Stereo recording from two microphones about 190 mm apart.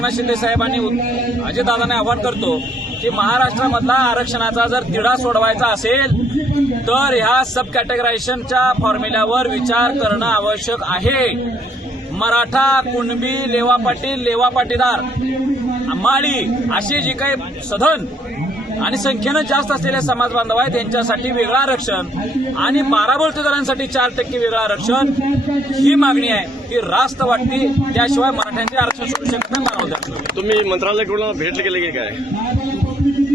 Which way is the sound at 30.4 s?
25° right (ahead or behind).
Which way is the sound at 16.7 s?
5° left (ahead or behind).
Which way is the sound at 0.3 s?
5° left (ahead or behind).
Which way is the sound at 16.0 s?
5° left (ahead or behind).